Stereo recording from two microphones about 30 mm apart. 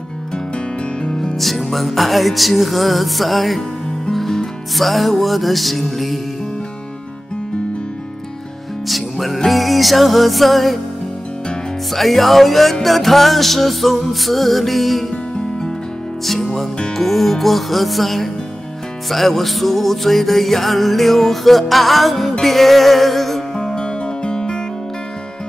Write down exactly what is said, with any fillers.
请问爱情何在？在我的心里。请问理想何在？在遥远的唐诗宋词里。请问故国何在？在我宿醉的杨柳河岸边。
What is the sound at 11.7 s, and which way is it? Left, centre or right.
Speech, centre.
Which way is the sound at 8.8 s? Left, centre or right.
Centre.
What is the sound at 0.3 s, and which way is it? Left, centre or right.
Music, left.